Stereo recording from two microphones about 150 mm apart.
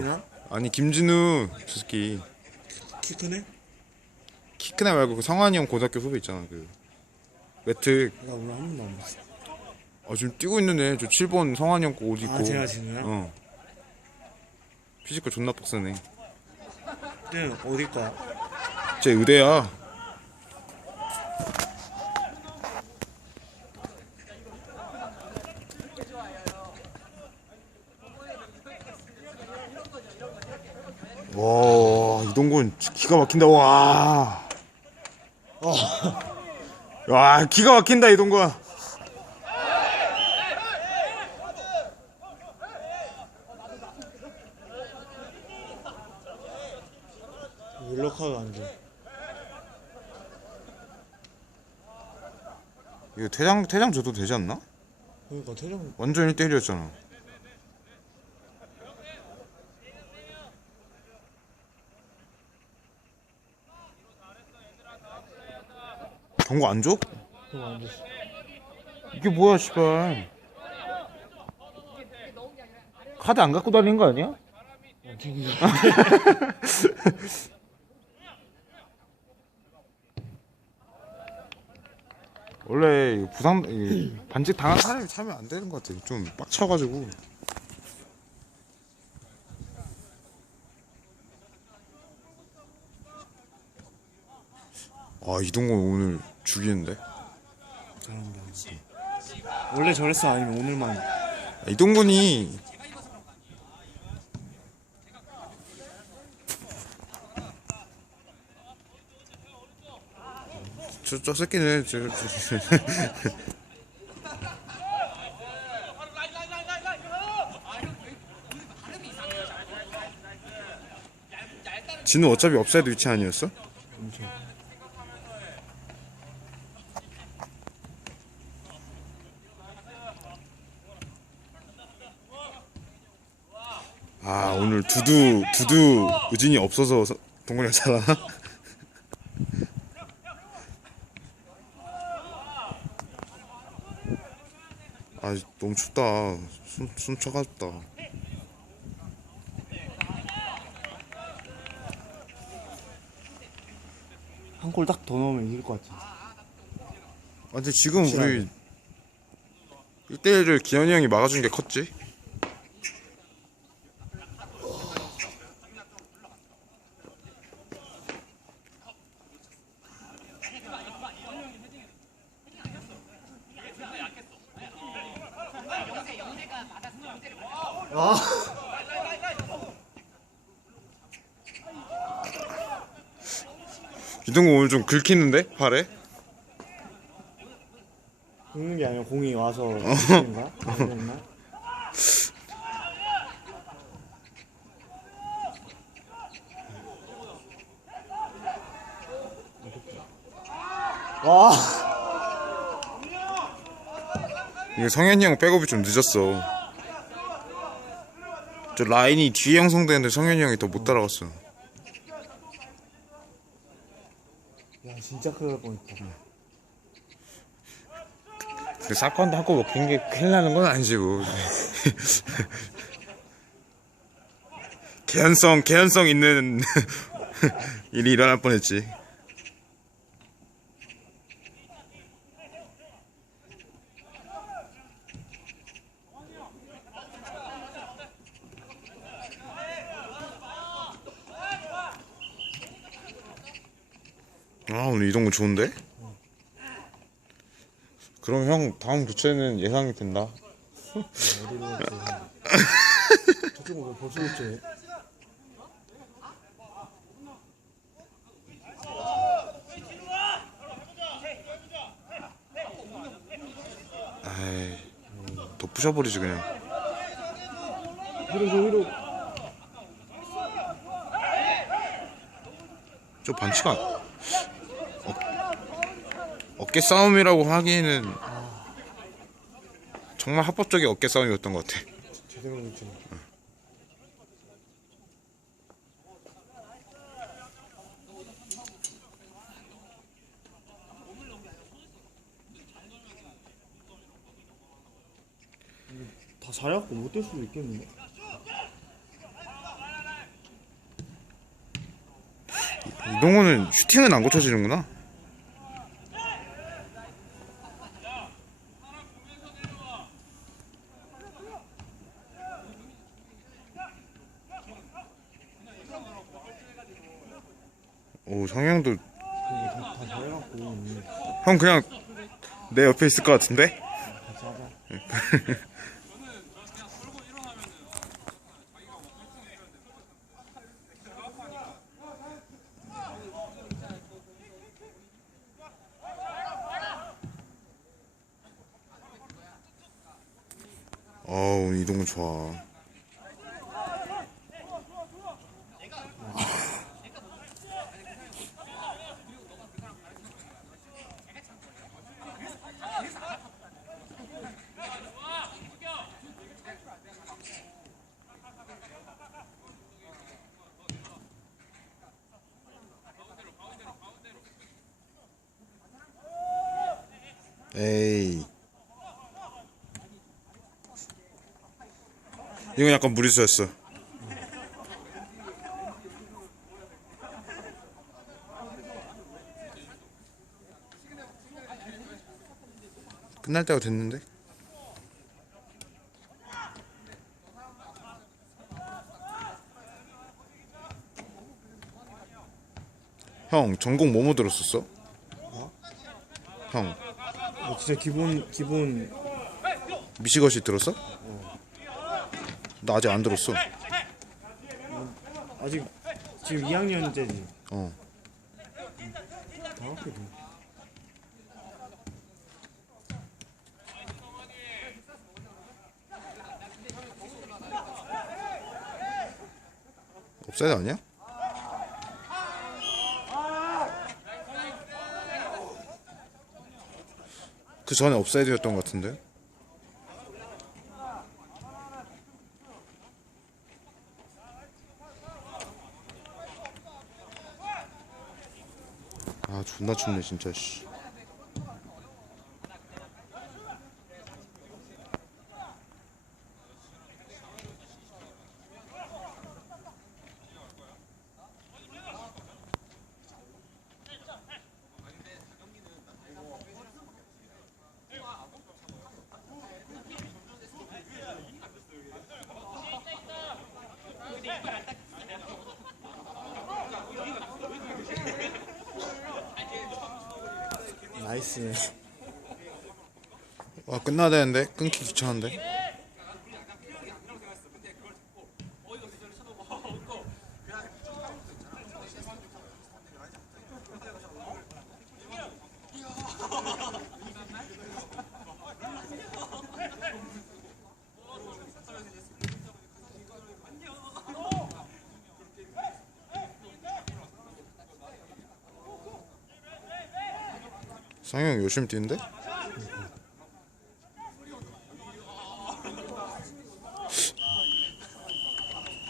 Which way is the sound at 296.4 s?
40° right (ahead or behind).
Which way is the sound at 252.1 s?
5° left (ahead or behind).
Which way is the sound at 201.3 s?
50° right (ahead or behind).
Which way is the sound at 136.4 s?
20° left (ahead or behind).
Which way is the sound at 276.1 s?
5° left (ahead or behind).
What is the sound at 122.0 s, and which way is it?
Speech, 15° left (ahead or behind).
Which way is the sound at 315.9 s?
Centre (ahead or behind).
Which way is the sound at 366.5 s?
5° left (ahead or behind).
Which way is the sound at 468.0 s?
50° right (ahead or behind).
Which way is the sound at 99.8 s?
90° right.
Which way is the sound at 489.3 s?
5° left (ahead or behind).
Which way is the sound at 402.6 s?
Centre (ahead or behind).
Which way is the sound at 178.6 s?
15° left (ahead or behind).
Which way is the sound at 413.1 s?
5° left (ahead or behind).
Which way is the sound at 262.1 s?
10° left (ahead or behind).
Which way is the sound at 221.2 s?
50° right (ahead or behind).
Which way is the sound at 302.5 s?
10° left (ahead or behind).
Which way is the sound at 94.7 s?
5° left (ahead or behind).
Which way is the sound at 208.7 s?
Centre (ahead or behind).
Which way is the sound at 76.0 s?
10° left (ahead or behind).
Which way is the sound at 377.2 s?
20° right (ahead or behind).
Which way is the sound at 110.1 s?
10° left (ahead or behind).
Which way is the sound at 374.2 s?
25° right (ahead or behind).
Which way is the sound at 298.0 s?
25° left (ahead or behind).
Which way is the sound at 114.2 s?
30° right (ahead or behind).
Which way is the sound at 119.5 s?
15° right (ahead or behind).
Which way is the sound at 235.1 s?
90° left.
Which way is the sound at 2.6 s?
90° right.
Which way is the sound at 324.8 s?
10° left (ahead or behind).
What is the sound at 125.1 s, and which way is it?
Vehicle, 15° right (ahead or behind).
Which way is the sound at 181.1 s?
90° left.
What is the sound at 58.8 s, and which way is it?
Vehicle, 5° left (ahead or behind).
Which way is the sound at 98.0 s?
90° right.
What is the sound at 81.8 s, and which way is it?
Run, 35° left (ahead or behind).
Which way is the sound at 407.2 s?
Centre (ahead or behind).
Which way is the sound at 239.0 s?
5° left (ahead or behind).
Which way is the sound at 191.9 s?
5° left (ahead or behind).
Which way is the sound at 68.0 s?
5° left (ahead or behind).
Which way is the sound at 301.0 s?
10° left (ahead or behind).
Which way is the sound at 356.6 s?
10° right (ahead or behind).